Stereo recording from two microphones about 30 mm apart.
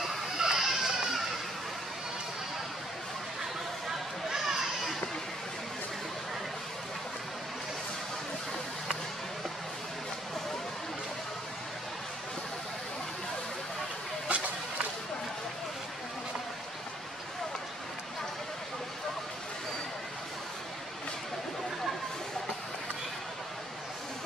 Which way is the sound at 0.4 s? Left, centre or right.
Centre.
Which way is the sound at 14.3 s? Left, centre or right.
Right.